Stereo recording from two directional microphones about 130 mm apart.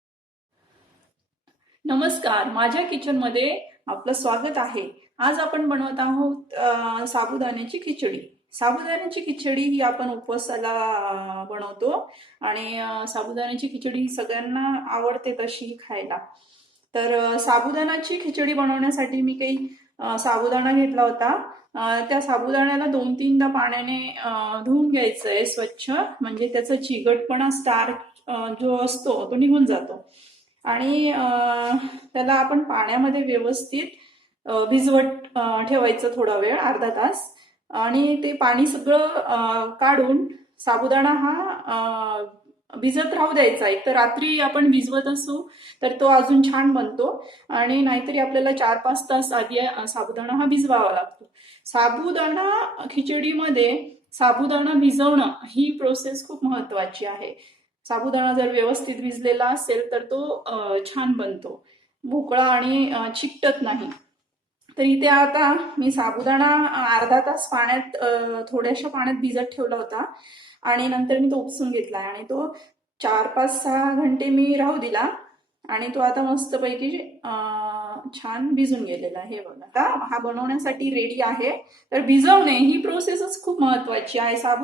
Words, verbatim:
नमस्कार, माझ्या किचन मध्ये आपलं स्वागत आहे। आज आपण बनवत आहोत साबुदाण्याची खिचडी। साबुदाण्याची खिचडी ही आपण उपवासाला बनवतो आणि साबुदाण्याची खिचडी सगळ्यांना आवडते तशी खायला। तर साबुदाण्याची खिचडी बनवण्यासाठी मी काही साबुदाणा घेतला होता। त्या साबुदाण्याला दोन तीनदा पाण्याने धुवून घ्यायचंय स्वच्छ, म्हणजे त्याचा चिकटपणा स्टार्च जो असतो तो निघून जातो आणि त्याला आपण पाण्यामध्ये व्यवस्थित भिजवत ठेवायचं थोडा वेळ, अर्धा तास। आणि ते पाणी सगळं काढून साबुदाणा हा भिजत राहू द्यायचा। एक तर रात्री आपण भिजवत असू तर तो अजून छान बनतो आणि नाहीतरी आपल्याला चार पाच तास आधी साबुदाणा हा भिजवावा लागतो। साबुदाणा खिचडीमध्ये साबुदाणा भिजवणं ही प्रोसेस खूप महत्वाची आहे। साबुदाणा जर व्यवस्थित भिजलेला असेल तर तो छान बनतो, मोकळा आणि चिकटत नाही। तर इथे आता मी साबुदाणा अर्धा तास पाण्यात थोड्याशा पाण्यात भिजत ठेवला होता आणि नंतर मी तो उपसून घेतलाय आणि तो चार पाच सहा घंटे मी राहू दिला आणि तो आता मस्तपैकी छान भिजून गेलेला आहे। हे बघा, आता हा बनवण्यासाठी रेडी आहे। तर भिजवणे ही प्रोसेसच खूप महत्वाची आहे। साबु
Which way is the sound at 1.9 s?
35° right (ahead or behind).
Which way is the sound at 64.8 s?
35° right (ahead or behind).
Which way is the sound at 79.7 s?
20° right (ahead or behind).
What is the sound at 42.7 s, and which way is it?
A woman's voice, 35° right (ahead or behind).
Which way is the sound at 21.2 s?
30° right (ahead or behind).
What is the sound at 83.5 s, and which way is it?
Speech, 45° right (ahead or behind).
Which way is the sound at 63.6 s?
50° right (ahead or behind).